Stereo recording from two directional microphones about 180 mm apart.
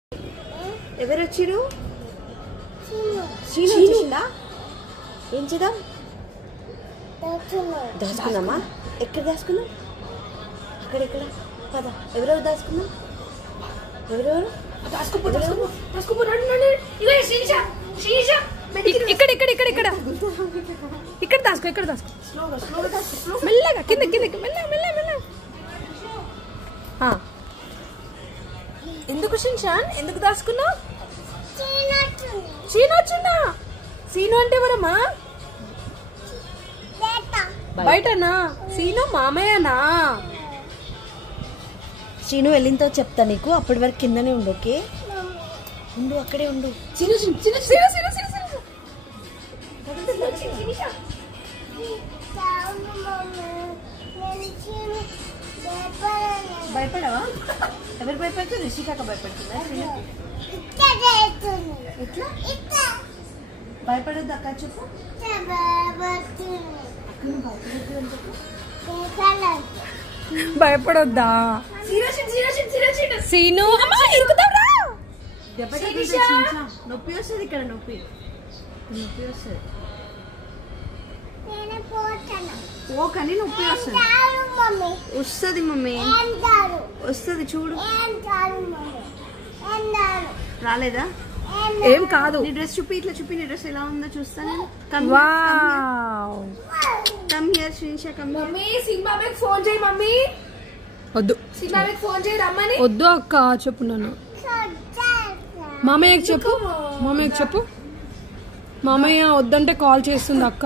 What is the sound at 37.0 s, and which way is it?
Children playing, 10° right (ahead or behind).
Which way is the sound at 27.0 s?
15° right (ahead or behind).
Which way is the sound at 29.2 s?
15° right (ahead or behind).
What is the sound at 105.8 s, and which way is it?
A woman's voice, 35° right (ahead or behind).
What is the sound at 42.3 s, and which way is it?
A woman's voice, 45° left (ahead or behind).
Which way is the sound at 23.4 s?
25° right (ahead or behind).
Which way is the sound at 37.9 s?
20° right (ahead or behind).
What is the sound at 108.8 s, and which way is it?
A woman's voice, 35° right (ahead or behind).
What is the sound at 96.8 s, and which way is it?
Cat, 20° right (ahead or behind).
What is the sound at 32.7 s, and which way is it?
A woman's voice, 10° right (ahead or behind).